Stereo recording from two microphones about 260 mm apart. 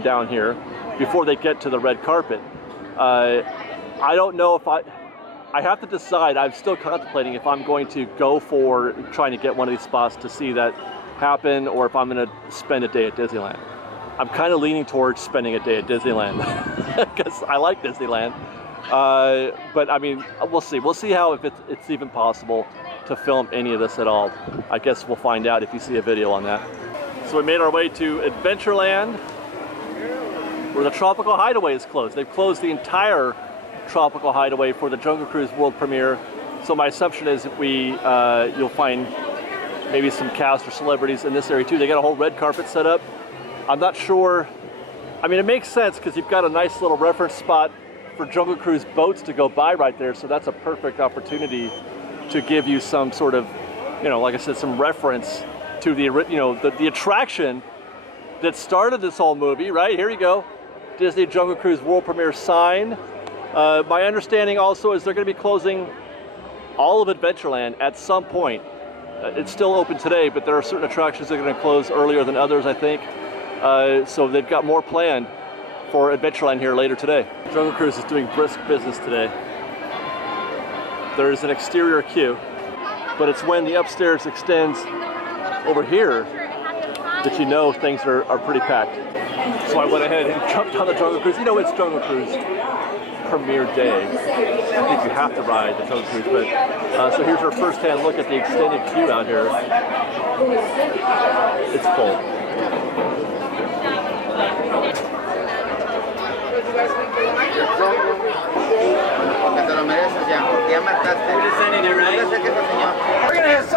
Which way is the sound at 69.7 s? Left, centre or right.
Left.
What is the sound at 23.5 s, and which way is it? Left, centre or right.
Speech, centre.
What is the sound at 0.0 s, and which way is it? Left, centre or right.
Speech, centre.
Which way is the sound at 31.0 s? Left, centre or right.
Left.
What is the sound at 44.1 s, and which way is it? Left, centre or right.
Speech, centre.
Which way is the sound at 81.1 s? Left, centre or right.
Centre.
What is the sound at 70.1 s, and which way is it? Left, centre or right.
A man's voice, centre.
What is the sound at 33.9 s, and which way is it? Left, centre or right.
A man's voice, left.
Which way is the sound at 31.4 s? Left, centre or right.
Centre.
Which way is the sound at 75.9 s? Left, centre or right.
Centre.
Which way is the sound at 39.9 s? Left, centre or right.
Centre.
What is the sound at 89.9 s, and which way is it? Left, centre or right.
A man's voice, centre.